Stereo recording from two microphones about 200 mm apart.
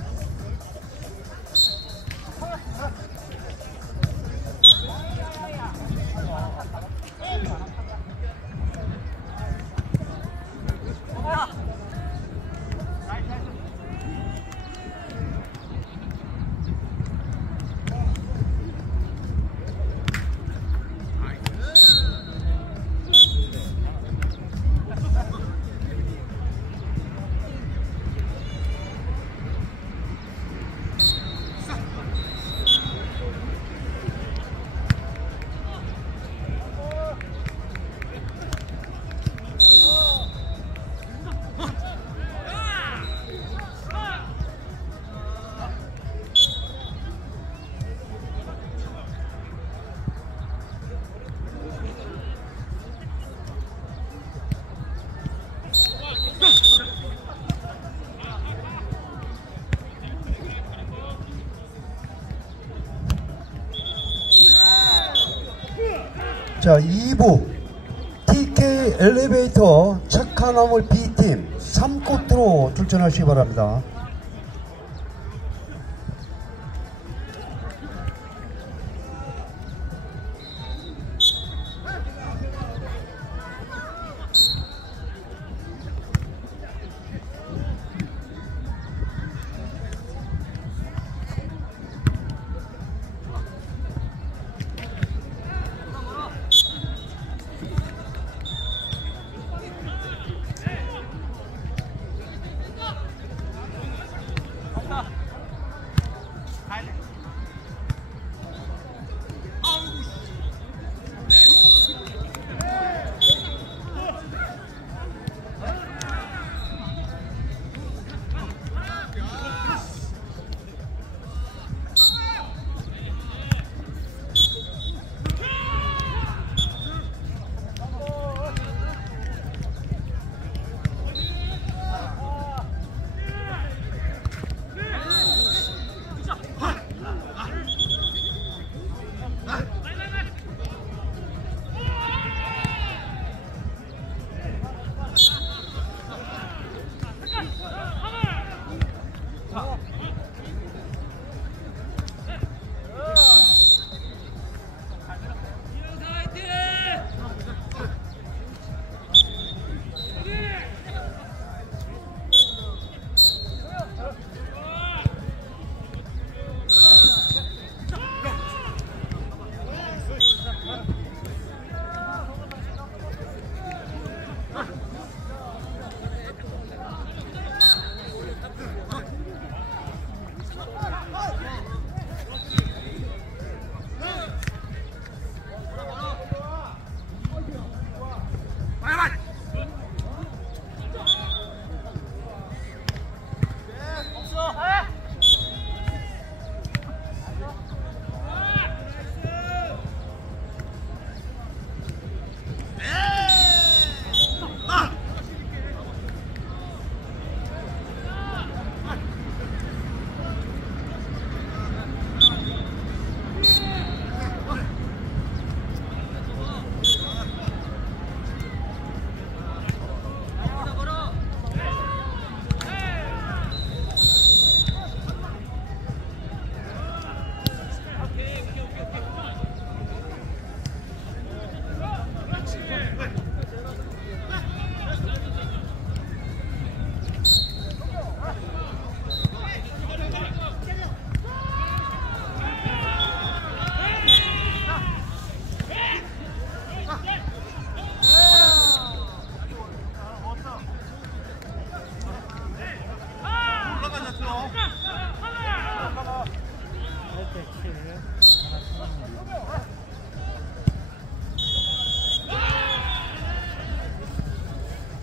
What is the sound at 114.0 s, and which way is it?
Music, 45° left (ahead or behind).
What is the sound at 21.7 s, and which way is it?
Music, 15° right (ahead or behind).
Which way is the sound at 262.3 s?
30° right (ahead or behind).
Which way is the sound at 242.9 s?
20° right (ahead or behind).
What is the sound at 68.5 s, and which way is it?
Music, 20° right (ahead or behind).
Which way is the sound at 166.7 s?
15° right (ahead or behind).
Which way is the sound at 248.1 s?
15° left (ahead or behind).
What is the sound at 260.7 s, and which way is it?
Basketball bounce, 10° left (ahead or behind).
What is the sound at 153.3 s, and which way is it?
Basketball bounce, 15° right (ahead or behind).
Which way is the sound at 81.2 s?
35° left (ahead or behind).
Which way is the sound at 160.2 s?
15° right (ahead or behind).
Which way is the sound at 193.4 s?
10° right (ahead or behind).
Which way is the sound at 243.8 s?
30° left (ahead or behind).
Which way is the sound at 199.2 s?
45° left (ahead or behind).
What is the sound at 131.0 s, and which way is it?
Basketball bounce, 15° right (ahead or behind).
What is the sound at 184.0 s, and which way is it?
Basketball bounce, 20° left (ahead or behind).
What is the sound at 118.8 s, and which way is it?
Music, 65° right (ahead or behind).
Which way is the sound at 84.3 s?
15° right (ahead or behind).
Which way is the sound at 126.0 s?
25° right (ahead or behind).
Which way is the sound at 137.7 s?
25° right (ahead or behind).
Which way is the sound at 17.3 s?
10° left (ahead or behind).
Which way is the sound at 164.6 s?
30° left (ahead or behind).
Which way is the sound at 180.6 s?
15° right (ahead or behind).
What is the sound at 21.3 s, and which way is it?
Basketball bounce, centre (ahead or behind).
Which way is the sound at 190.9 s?
25° right (ahead or behind).